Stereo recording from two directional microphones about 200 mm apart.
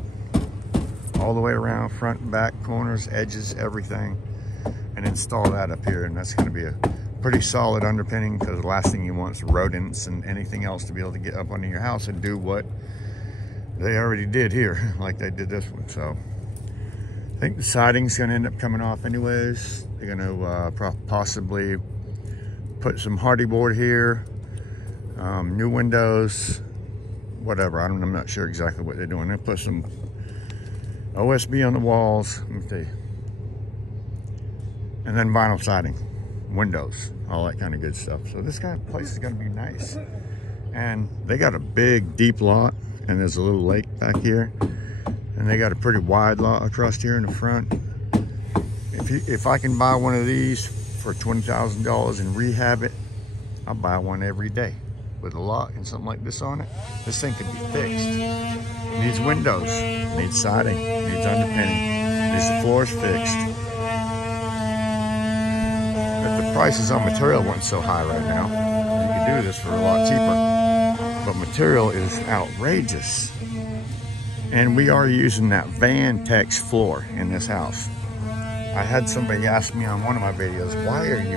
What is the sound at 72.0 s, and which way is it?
Speech, 15° left (ahead or behind).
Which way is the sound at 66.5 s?
20° left (ahead or behind).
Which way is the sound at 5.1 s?
15° left (ahead or behind).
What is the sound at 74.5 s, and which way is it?
Speech, 35° left (ahead or behind).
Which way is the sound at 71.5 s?
30° left (ahead or behind).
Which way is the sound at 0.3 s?
Centre (ahead or behind).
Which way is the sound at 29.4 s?
50° left (ahead or behind).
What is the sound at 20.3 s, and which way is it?
Speech, 30° left (ahead or behind).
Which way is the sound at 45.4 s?
30° left (ahead or behind).